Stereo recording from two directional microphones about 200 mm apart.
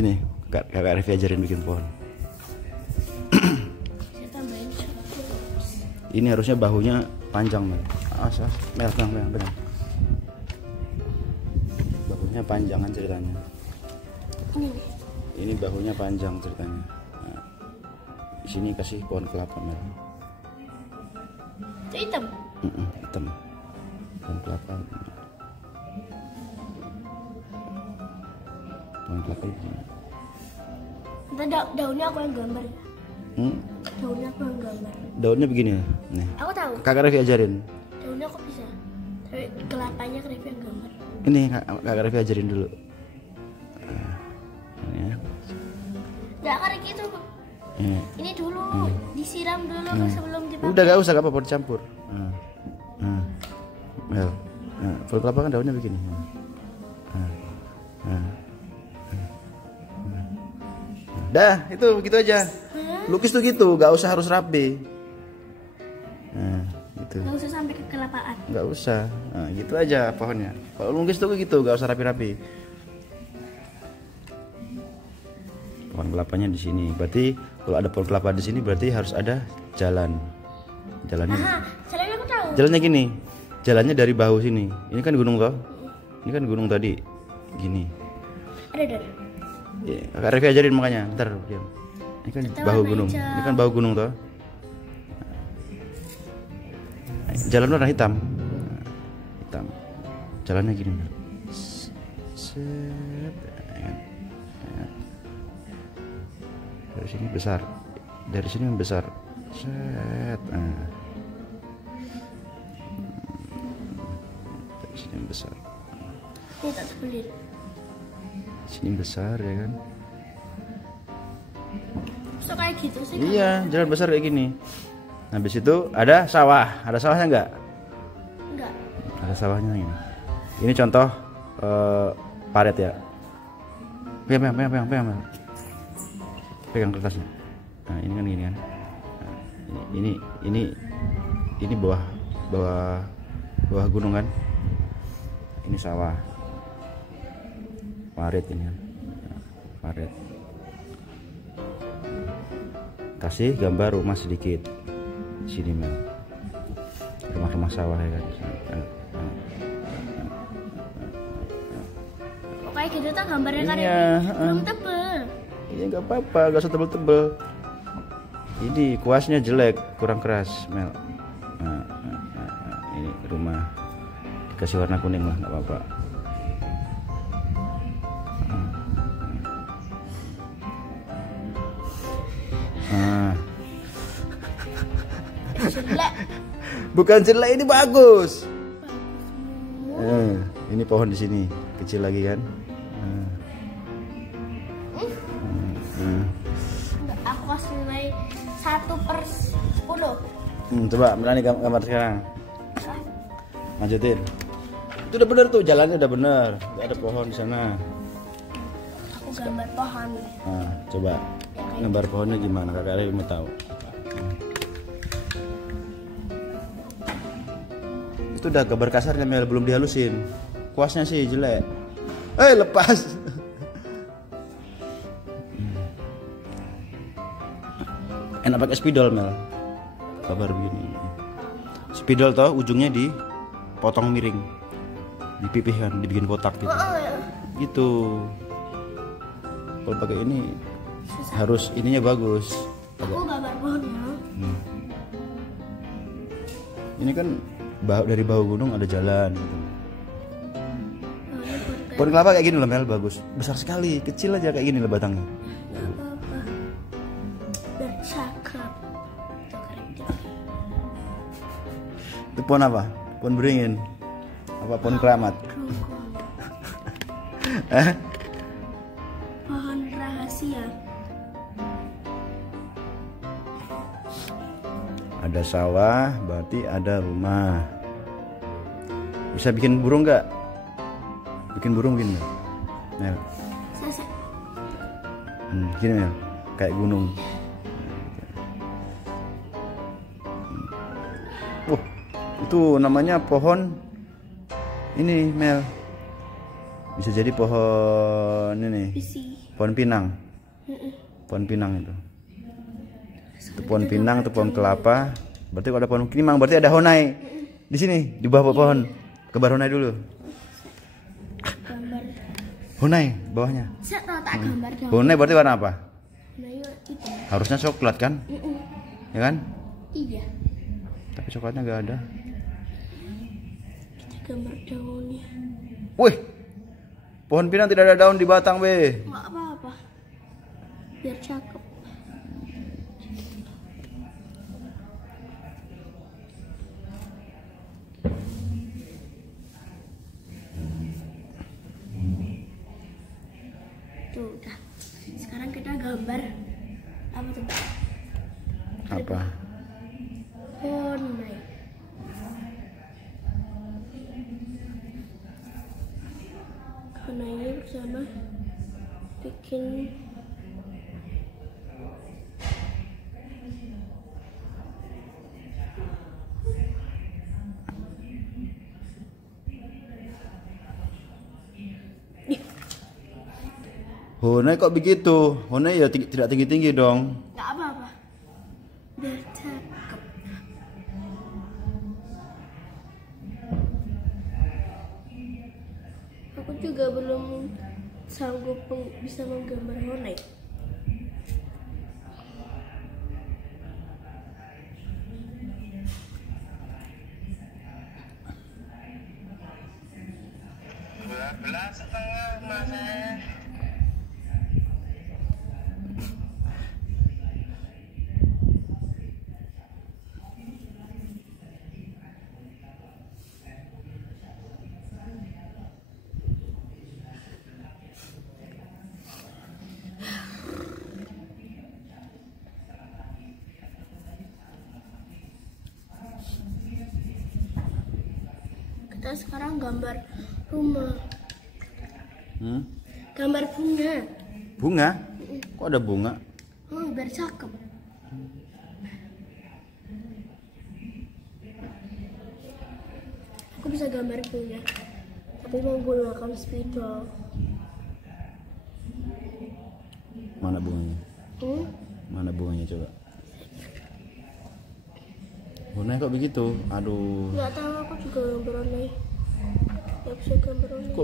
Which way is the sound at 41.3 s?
25° left (ahead or behind).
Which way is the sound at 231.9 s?
30° left (ahead or behind).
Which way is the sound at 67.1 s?
15° left (ahead or behind).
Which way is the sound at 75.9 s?
10° left (ahead or behind).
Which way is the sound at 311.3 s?
10° left (ahead or behind).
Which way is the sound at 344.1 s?
Centre (ahead or behind).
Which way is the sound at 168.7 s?
5° left (ahead or behind).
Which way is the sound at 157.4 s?
5° left (ahead or behind).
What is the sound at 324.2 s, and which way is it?
Music, centre (ahead or behind).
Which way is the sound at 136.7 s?
5° left (ahead or behind).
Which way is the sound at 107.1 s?
5° left (ahead or behind).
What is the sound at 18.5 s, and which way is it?
Speech, 25° left (ahead or behind).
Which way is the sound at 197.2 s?
10° left (ahead or behind).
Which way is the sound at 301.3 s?
15° left (ahead or behind).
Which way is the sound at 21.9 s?
Centre (ahead or behind).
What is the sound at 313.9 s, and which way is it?
A woman's voice, 10° right (ahead or behind).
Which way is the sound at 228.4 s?
30° left (ahead or behind).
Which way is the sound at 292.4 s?
15° left (ahead or behind).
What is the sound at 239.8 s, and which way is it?
Speech, 20° left (ahead or behind).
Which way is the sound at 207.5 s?
30° left (ahead or behind).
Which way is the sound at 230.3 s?
25° left (ahead or behind).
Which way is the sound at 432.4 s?
25° left (ahead or behind).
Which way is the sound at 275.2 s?
10° left (ahead or behind).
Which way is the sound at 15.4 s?
25° left (ahead or behind).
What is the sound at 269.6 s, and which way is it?
Music, centre (ahead or behind).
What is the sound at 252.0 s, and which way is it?
Speech, 15° left (ahead or behind).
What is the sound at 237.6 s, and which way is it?
Speech, 30° left (ahead or behind).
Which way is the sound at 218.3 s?
15° left (ahead or behind).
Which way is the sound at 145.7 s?
15° left (ahead or behind).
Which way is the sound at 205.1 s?
30° left (ahead or behind).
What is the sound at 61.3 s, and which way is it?
Speech, 20° left (ahead or behind).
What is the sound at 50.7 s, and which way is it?
Speech, 20° left (ahead or behind).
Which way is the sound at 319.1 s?
5° left (ahead or behind).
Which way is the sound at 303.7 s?
10° left (ahead or behind).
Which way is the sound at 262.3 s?
15° left (ahead or behind).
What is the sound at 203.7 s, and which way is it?
Speech, 35° left (ahead or behind).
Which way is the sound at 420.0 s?
5° left (ahead or behind).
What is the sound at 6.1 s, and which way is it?
Speech, 35° left (ahead or behind).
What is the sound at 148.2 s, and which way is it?
Speech, 10° left (ahead or behind).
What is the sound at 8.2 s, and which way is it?
Speech, 20° left (ahead or behind).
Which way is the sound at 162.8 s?
10° left (ahead or behind).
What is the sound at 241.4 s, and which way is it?
Speech, 25° left (ahead or behind).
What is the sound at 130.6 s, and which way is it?
Speech, 10° left (ahead or behind).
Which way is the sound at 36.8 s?
25° left (ahead or behind).